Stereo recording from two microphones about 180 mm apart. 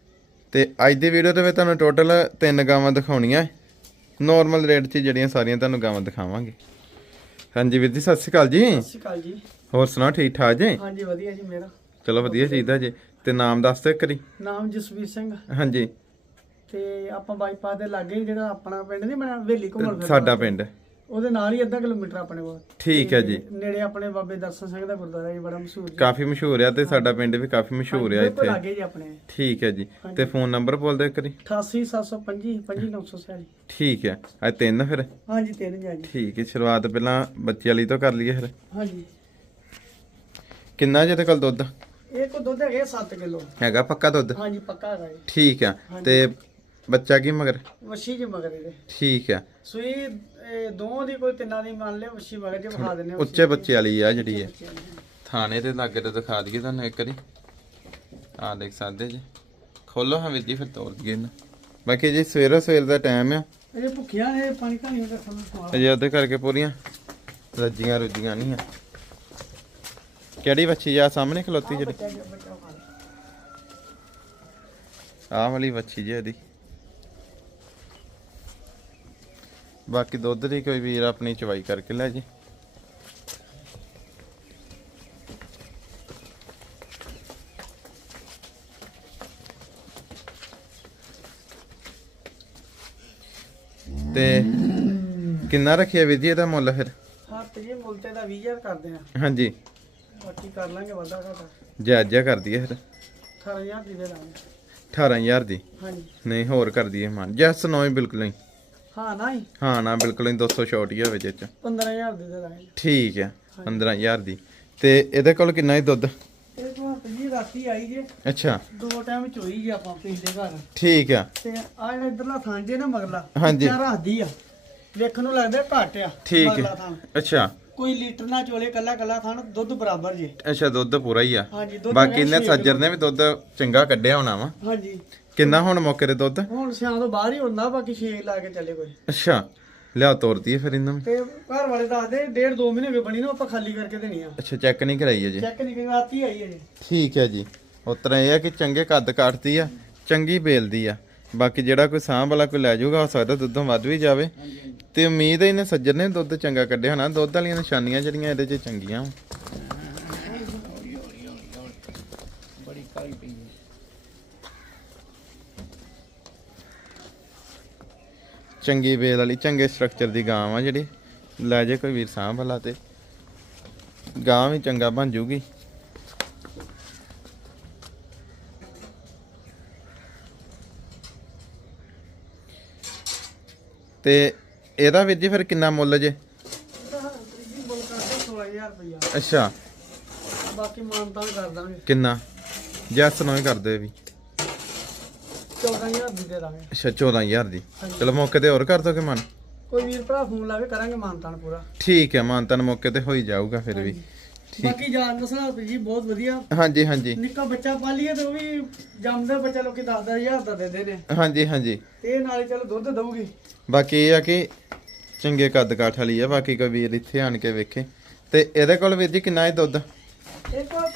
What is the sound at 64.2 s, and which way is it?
Speech, 50° left (ahead or behind).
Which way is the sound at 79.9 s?
15° right (ahead or behind).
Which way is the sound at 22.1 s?
10° right (ahead or behind).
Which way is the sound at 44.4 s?
Centre (ahead or behind).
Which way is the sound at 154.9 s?
15° right (ahead or behind).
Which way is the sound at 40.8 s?
15° right (ahead or behind).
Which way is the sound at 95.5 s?
15° right (ahead or behind).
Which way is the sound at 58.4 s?
20° right (ahead or behind).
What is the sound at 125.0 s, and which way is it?
Speech, 55° left (ahead or behind).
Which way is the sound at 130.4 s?
15° right (ahead or behind).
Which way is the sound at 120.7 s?
20° right (ahead or behind).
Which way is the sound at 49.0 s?
15° right (ahead or behind).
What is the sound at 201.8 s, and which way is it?
Speech, 15° right (ahead or behind).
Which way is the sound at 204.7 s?
90° right.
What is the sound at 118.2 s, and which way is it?
Speech, 15° right (ahead or behind).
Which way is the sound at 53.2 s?
20° right (ahead or behind).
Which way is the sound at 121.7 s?
5° left (ahead or behind).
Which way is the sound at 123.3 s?
20° right (ahead or behind).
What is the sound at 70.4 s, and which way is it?
Speech, 10° right (ahead or behind).